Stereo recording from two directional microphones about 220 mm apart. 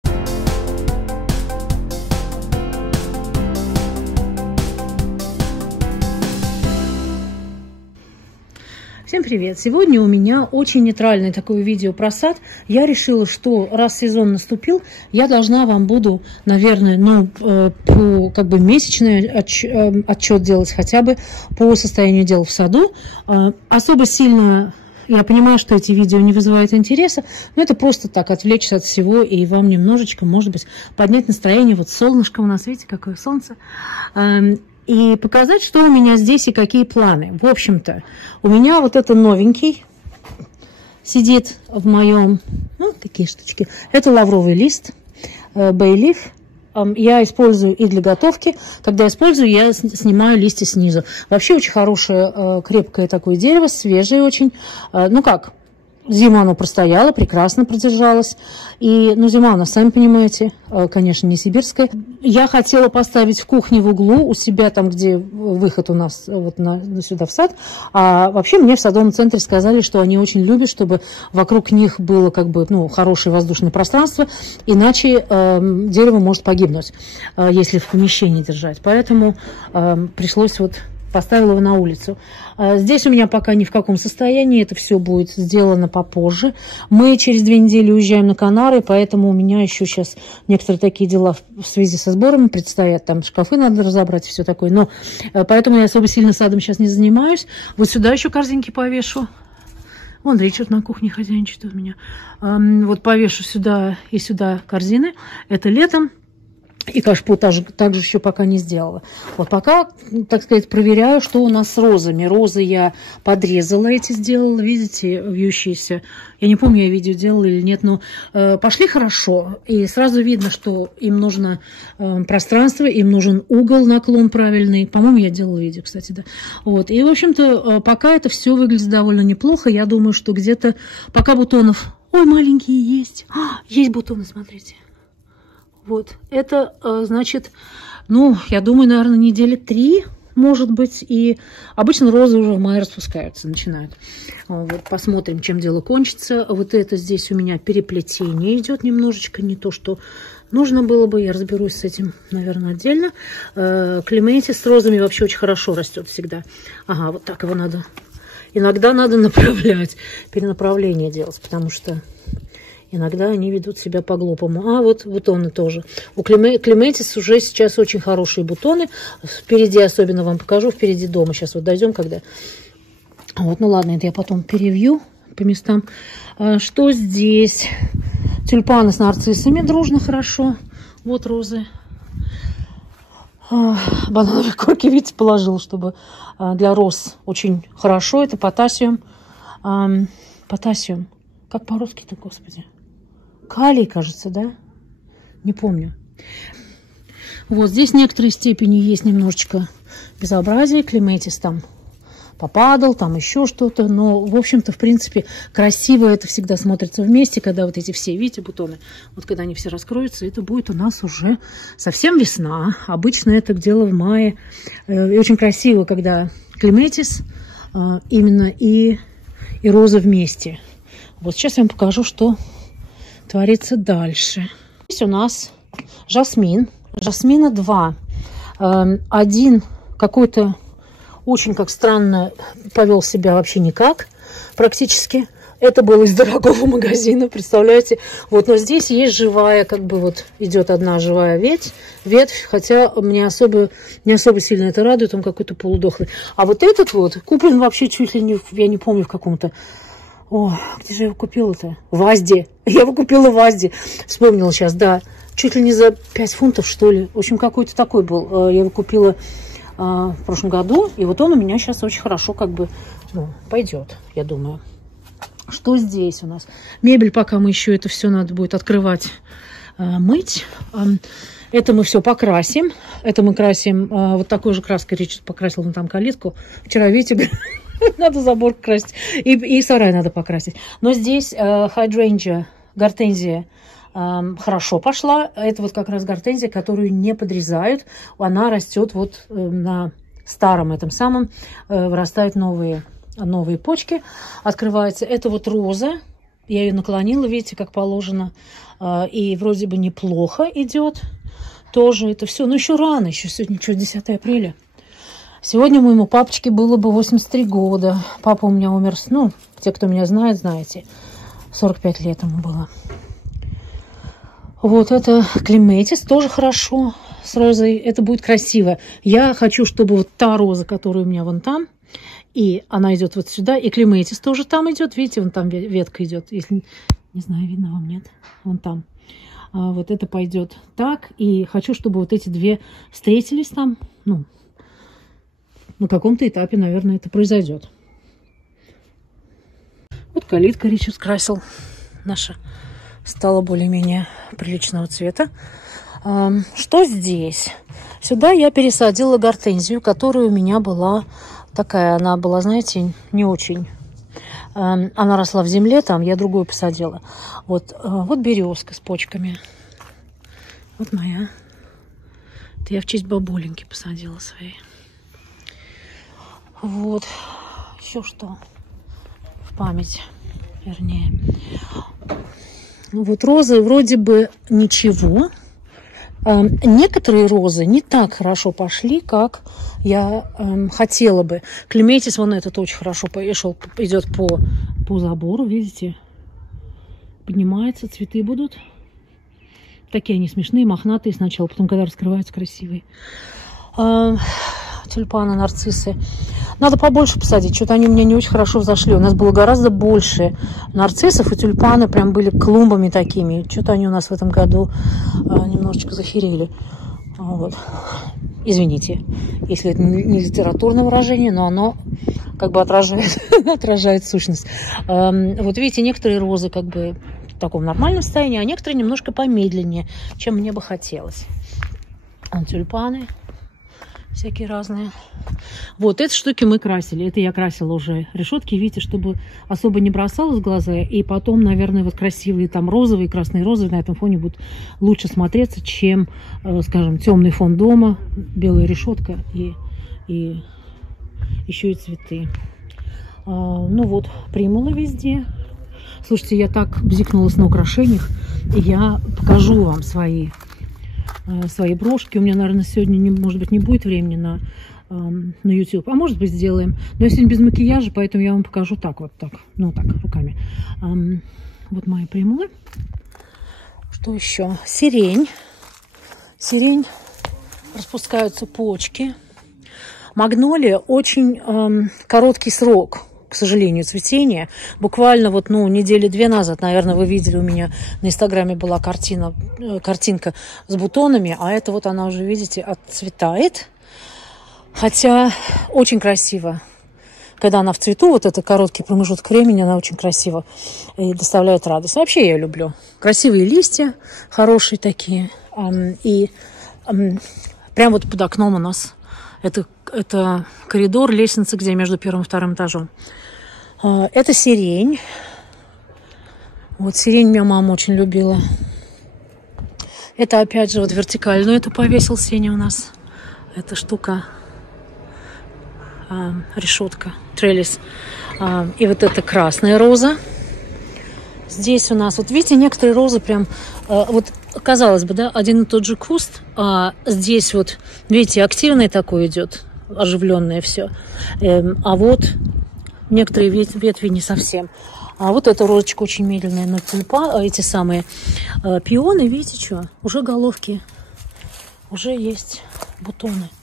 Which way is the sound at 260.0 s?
10° left (ahead or behind).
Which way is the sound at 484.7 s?
Centre (ahead or behind).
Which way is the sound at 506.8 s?
15° left (ahead or behind).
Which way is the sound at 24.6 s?
70° left (ahead or behind).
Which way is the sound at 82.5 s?
30° left (ahead or behind).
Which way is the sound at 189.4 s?
Centre (ahead or behind).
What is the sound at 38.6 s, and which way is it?
Speech, 15° left (ahead or behind).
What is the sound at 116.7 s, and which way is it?
Speech, 25° left (ahead or behind).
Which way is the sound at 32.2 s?
10° left (ahead or behind).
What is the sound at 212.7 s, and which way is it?
A woman's voice, 10° left (ahead or behind).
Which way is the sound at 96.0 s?
25° left (ahead or behind).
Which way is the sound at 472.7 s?
15° left (ahead or behind).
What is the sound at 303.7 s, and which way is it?
Speech, 15° right (ahead or behind).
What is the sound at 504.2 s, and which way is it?
A woman's voice, 20° left (ahead or behind).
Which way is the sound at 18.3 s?
20° left (ahead or behind).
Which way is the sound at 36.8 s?
70° left (ahead or behind).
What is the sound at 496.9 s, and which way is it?
A woman's voice, 10° left (ahead or behind).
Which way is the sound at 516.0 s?
Centre (ahead or behind).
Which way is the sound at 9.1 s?
10° left (ahead or behind).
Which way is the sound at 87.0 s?
10° left (ahead or behind).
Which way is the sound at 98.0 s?
Centre (ahead or behind).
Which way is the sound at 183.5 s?
10° left (ahead or behind).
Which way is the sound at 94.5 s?
45° left (ahead or behind).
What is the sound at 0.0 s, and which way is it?
Music, centre (ahead or behind).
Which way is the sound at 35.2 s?
70° left (ahead or behind).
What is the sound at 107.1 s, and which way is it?
Speech, 10° left (ahead or behind).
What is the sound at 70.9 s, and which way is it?
A woman's voice, 20° left (ahead or behind).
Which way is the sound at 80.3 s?
30° left (ahead or behind).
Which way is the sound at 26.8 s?
15° left (ahead or behind).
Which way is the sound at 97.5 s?
15° left (ahead or behind).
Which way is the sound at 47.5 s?
15° left (ahead or behind).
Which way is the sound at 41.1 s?
25° left (ahead or behind).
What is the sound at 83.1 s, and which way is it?
A woman's voice, 10° left (ahead or behind).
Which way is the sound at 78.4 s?
60° left (ahead or behind).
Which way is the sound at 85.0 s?
20° left (ahead or behind).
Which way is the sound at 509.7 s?
20° left (ahead or behind).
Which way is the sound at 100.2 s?
15° left (ahead or behind).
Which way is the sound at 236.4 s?
Centre (ahead or behind).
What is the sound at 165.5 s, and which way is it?
Speech, 5° left (ahead or behind).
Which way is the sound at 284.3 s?
Centre (ahead or behind).